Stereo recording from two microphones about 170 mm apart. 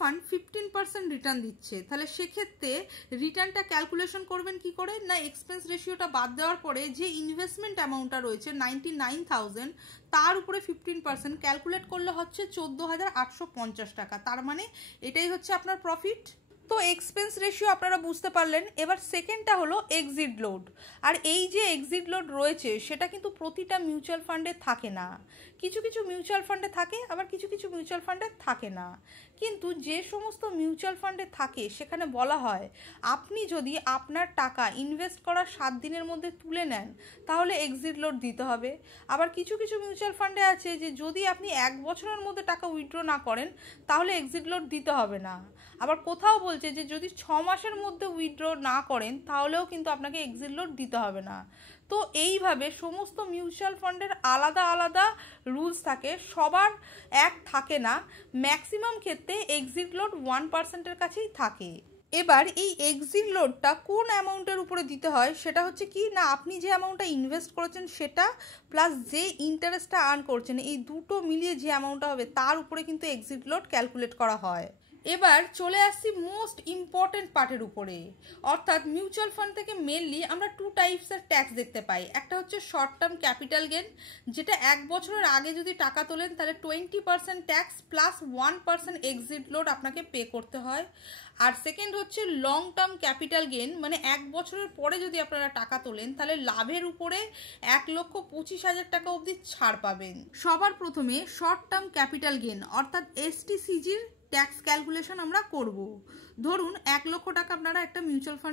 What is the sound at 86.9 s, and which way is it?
A woman's voice, 25° left (ahead or behind).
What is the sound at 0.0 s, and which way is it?
A woman's voice, 20° left (ahead or behind).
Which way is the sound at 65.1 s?
15° left (ahead or behind).